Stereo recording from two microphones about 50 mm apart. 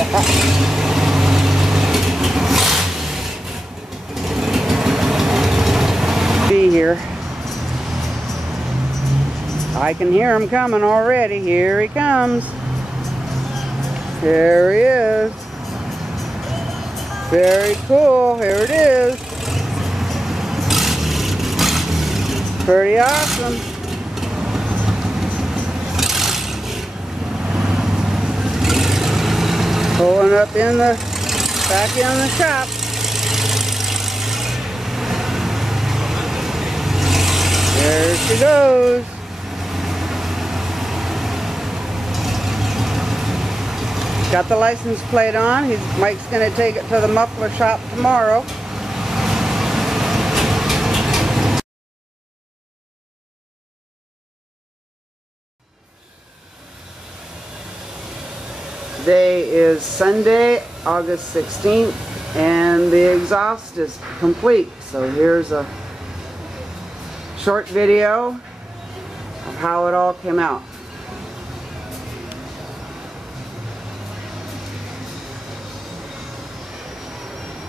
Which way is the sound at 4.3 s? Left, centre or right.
Centre.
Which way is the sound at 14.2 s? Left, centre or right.
Centre.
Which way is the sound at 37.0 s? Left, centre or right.
Centre.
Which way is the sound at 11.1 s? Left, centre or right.
Right.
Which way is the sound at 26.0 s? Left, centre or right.
Centre.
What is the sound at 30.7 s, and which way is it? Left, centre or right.
Speech, centre.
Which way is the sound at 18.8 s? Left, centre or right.
Right.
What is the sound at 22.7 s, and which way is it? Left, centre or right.
Speech, centre.